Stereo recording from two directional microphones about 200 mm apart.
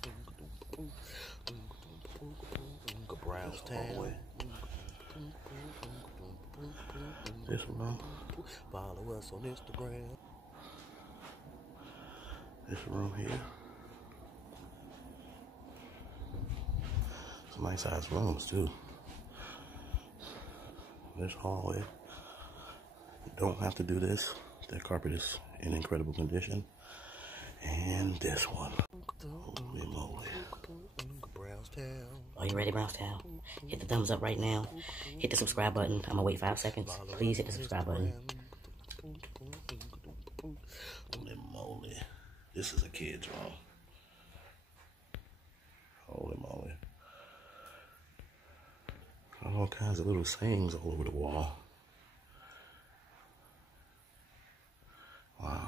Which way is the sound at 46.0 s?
Centre (ahead or behind).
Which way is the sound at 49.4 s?
15° right (ahead or behind).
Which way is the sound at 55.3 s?
15° right (ahead or behind).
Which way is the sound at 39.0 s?
Centre (ahead or behind).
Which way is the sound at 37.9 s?
5° right (ahead or behind).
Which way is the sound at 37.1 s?
10° right (ahead or behind).